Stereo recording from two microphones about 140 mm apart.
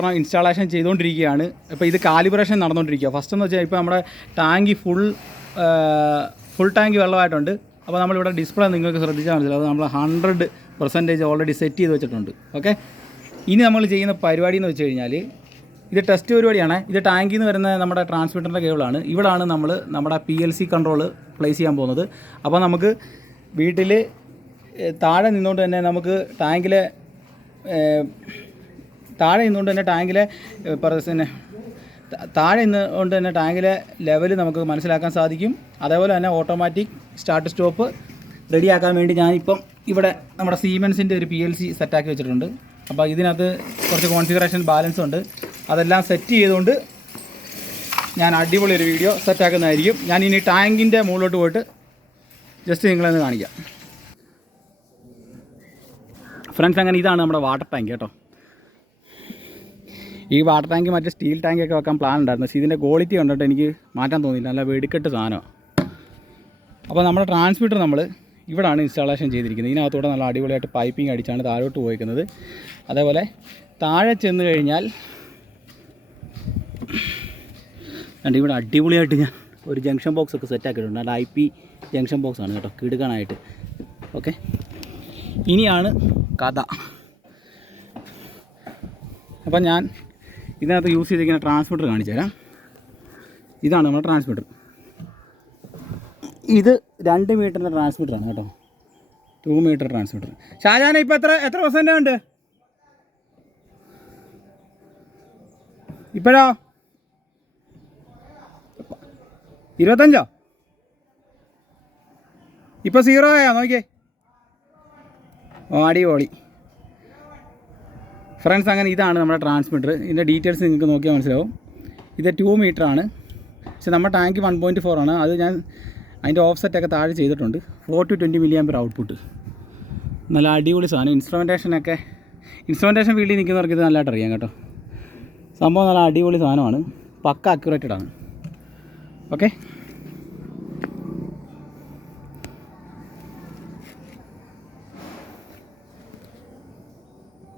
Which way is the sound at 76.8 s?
40° right (ahead or behind).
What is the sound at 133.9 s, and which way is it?
A man's voice, 90° right.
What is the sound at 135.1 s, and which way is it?
Speech, 20° left (ahead or behind).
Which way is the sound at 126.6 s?
20° right (ahead or behind).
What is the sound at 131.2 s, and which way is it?
Speech, 15° right (ahead or behind).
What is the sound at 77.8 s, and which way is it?
Speech, 35° right (ahead or behind).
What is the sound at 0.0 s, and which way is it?
Speech, centre (ahead or behind).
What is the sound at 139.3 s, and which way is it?
Speech, 5° left (ahead or behind).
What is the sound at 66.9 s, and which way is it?
Speech, 45° right (ahead or behind).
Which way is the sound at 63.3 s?
15° right (ahead or behind).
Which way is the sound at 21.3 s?
15° right (ahead or behind).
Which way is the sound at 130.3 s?
65° right (ahead or behind).